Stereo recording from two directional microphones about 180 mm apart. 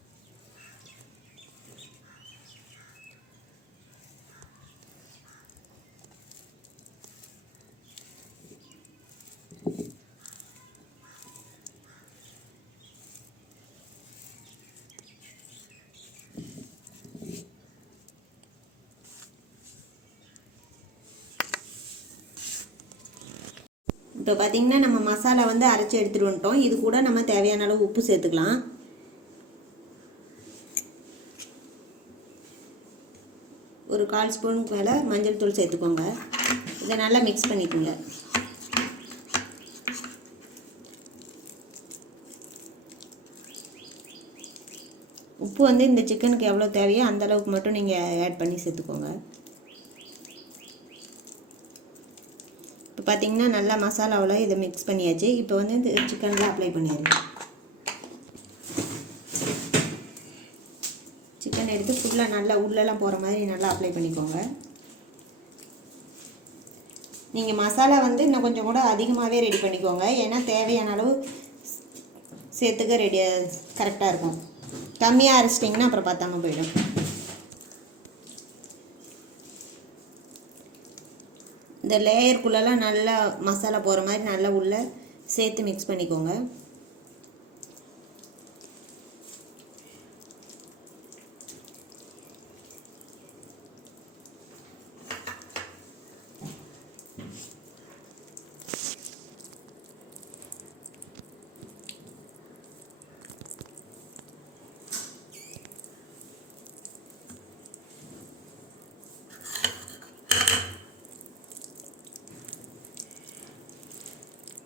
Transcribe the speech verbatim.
இப்போ பார்த்திங்கன்னா நம்ம மசாலா வந்து அரைச்சி எடுத்துகிட்டு வந்துட்டோம். இது கூட நம்ம தேவையான அளவு உப்பு சேர்த்துக்கலாம். ஒரு கால் ஸ்பூனுக்கு மேலே மஞ்சள் தூள் சேர்த்துக்கோங்க. இதை நல்லா மிக்ஸ் பண்ணிக்கோங்க. உப்பு வந்து இந்த சிக்கனுக்கு எவ்வளோ தேவையோ அந்த அளவுக்கு மட்டும் நீங்கள் ஆட் பண்ணி சேர்த்துக்கோங்க. இப்போ பார்த்திங்கன்னா நல்லா மசாலாவில் இதை மிக்ஸ் பண்ணியாச்சு. இப்போ வந்து இந்த சிக்கனில் அப்ளை பண்ணிடுங்க. சிக்கன் எடுத்து ஃபுல்லாக நல்லா உள்ளெல்லாம் போகிற மாதிரி நல்லா அப்ளை பண்ணிக்கோங்க. நீங்கள் மசாலா வந்து இன்னும் கொஞ்சம் கூட அதிகமாகவே ரெடி பண்ணிக்கோங்க. ஏன்னா தேவையான அளவு சேர்த்துக்க ரெடி கரெக்டாக இருக்கும். கம்மியாக அரைச்சிட்டிங்கன்னா அப்புறம் பார்த்தாம போயிடும். இந்த லேயருக்குள்ளெல்லாம் நல்லா மசாலா போகிற மாதிரி நல்லா உள்ளே சேர்த்து மிக்ஸ் பண்ணிக்கோங்க.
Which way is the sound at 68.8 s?
35° right (ahead or behind).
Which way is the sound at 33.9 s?
45° right (ahead or behind).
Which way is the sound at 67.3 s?
35° right (ahead or behind).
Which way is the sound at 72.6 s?
35° right (ahead or behind).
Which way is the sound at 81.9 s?
55° right (ahead or behind).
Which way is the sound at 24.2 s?
40° right (ahead or behind).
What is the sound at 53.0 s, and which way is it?
A woman's voice, 45° right (ahead or behind).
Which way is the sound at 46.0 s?
35° right (ahead or behind).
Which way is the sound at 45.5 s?
35° right (ahead or behind).